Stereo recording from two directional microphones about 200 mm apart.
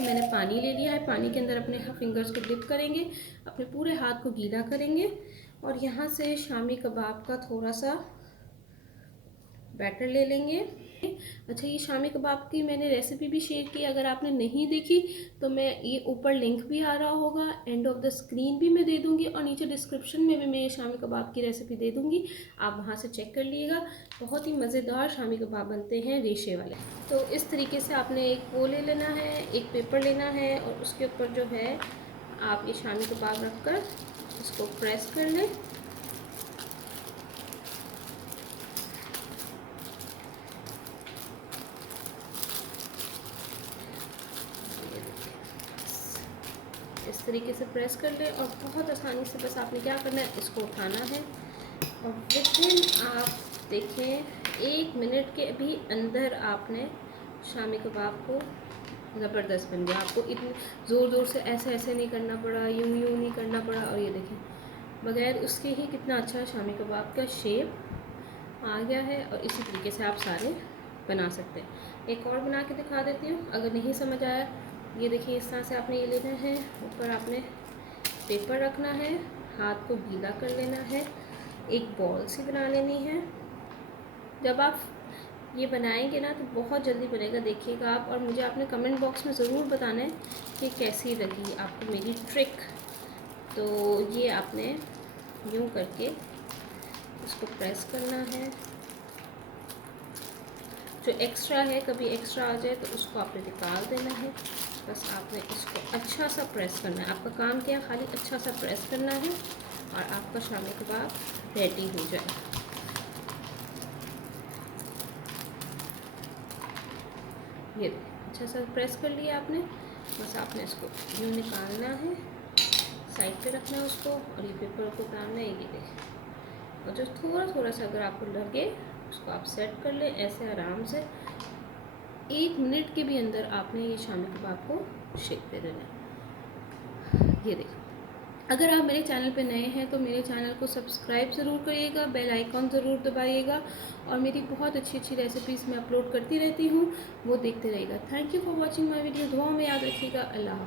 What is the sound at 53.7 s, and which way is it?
A woman's voice, 50° left (ahead or behind).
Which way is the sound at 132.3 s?
50° left (ahead or behind).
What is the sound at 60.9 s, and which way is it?
A woman's voice, 45° left (ahead or behind).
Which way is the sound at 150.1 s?
50° left (ahead or behind).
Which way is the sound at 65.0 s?
50° left (ahead or behind).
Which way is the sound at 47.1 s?
50° left (ahead or behind).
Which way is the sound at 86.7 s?
50° left (ahead or behind).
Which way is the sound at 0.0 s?
45° left (ahead or behind).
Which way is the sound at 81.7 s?
50° left (ahead or behind).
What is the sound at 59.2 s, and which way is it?
A woman's voice, 50° left (ahead or behind).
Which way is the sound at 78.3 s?
50° left (ahead or behind).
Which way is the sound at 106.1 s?
50° left (ahead or behind).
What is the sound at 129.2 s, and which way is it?
A woman's voice, 50° left (ahead or behind).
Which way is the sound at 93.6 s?
50° left (ahead or behind).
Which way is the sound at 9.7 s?
50° left (ahead or behind).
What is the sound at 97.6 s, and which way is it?
A woman's voice, 50° left (ahead or behind).